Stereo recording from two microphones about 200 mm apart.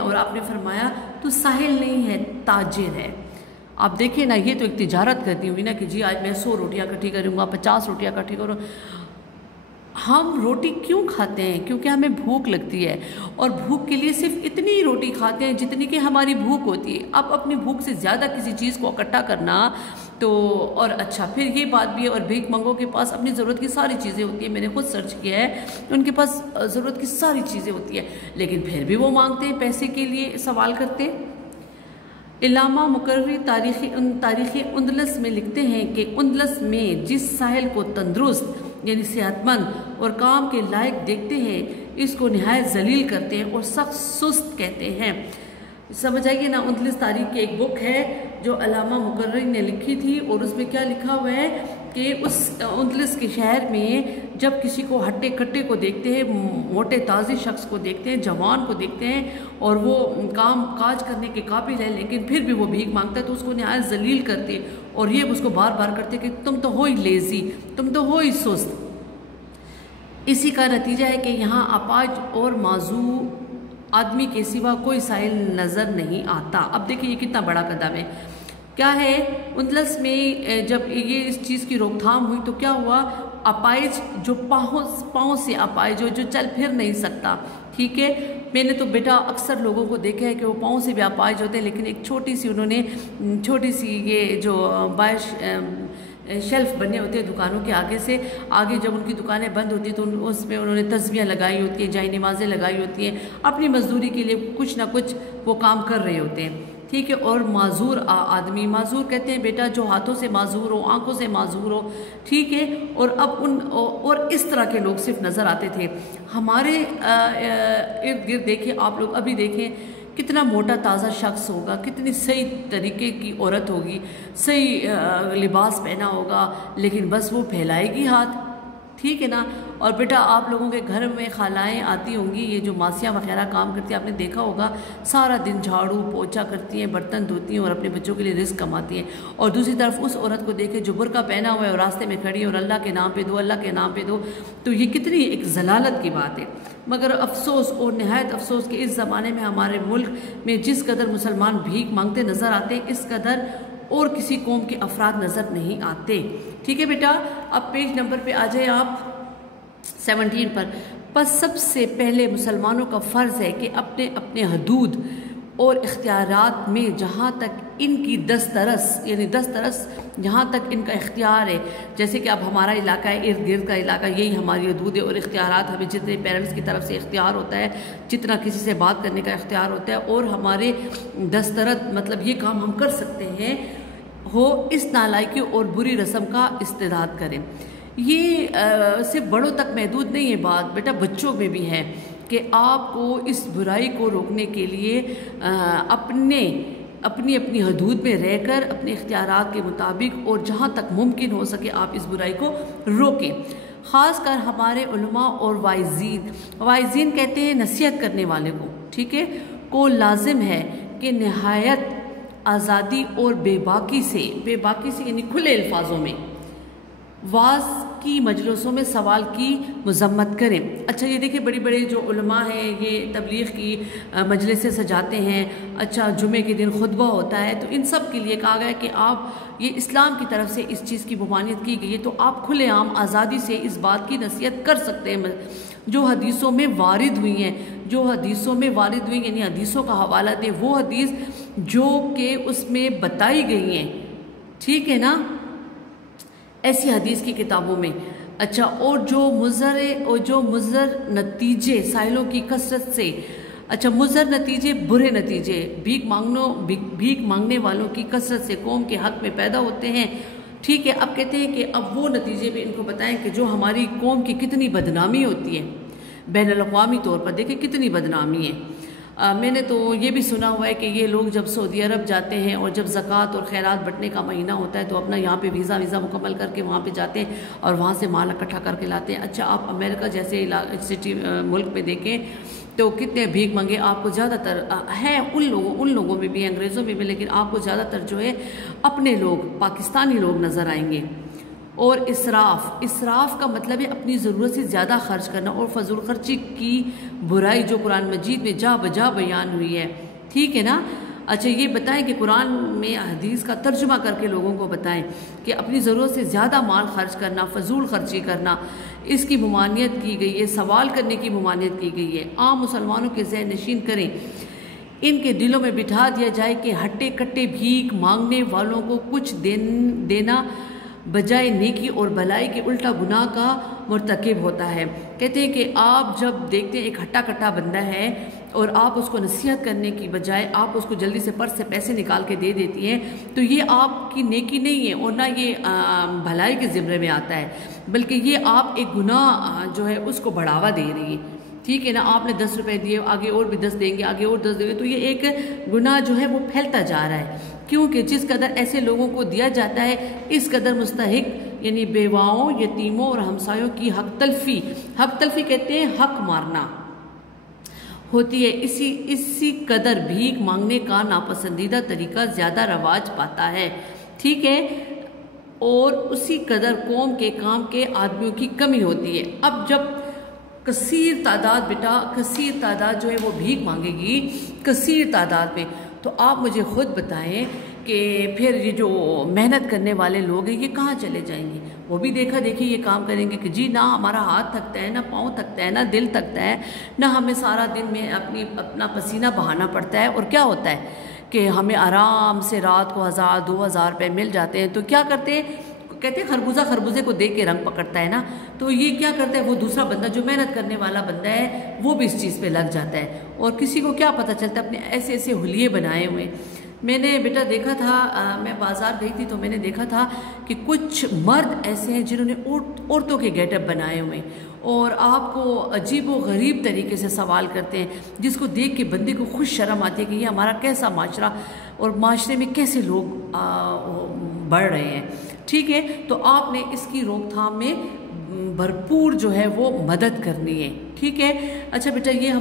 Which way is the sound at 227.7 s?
50° left (ahead or behind).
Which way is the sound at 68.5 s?
60° left (ahead or behind).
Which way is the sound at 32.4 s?
55° left (ahead or behind).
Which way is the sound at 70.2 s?
55° left (ahead or behind).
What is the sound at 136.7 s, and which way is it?
A woman's voice, 55° left (ahead or behind).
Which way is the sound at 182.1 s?
55° left (ahead or behind).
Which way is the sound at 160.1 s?
50° left (ahead or behind).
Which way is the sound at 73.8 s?
55° left (ahead or behind).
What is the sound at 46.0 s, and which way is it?
A woman's voice, 55° left (ahead or behind).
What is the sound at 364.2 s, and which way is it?
A woman's voice, 50° left (ahead or behind).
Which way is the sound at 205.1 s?
55° left (ahead or behind).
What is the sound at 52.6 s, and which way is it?
A woman's voice, 55° left (ahead or behind).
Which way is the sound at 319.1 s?
50° left (ahead or behind).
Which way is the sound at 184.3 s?
55° left (ahead or behind).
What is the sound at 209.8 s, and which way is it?
A woman's voice, 50° left (ahead or behind).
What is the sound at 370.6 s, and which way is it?
A woman's voice, 55° left (ahead or behind).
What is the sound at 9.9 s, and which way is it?
A woman's voice, 55° left (ahead or behind).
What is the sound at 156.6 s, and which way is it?
A woman's voice, 55° left (ahead or behind).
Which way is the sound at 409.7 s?
55° left (ahead or behind).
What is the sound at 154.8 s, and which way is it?
A woman's voice, 60° left (ahead or behind).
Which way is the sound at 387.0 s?
55° left (ahead or behind).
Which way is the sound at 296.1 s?
50° left (ahead or behind).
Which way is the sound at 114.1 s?
55° left (ahead or behind).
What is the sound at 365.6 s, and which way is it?
A woman's voice, 45° left (ahead or behind).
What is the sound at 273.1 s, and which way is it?
A woman's voice, 50° left (ahead or behind).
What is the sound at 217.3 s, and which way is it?
A woman's voice, 45° left (ahead or behind).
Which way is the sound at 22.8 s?
55° left (ahead or behind).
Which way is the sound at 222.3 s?
55° left (ahead or behind).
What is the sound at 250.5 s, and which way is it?
A woman's voice, 50° left (ahead or behind).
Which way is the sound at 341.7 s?
45° left (ahead or behind).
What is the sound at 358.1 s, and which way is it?
A woman's voice, 45° left (ahead or behind).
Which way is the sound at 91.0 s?
55° left (ahead or behind).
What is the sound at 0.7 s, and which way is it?
A woman's voice, 55° left (ahead or behind).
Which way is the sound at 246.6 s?
50° left (ahead or behind).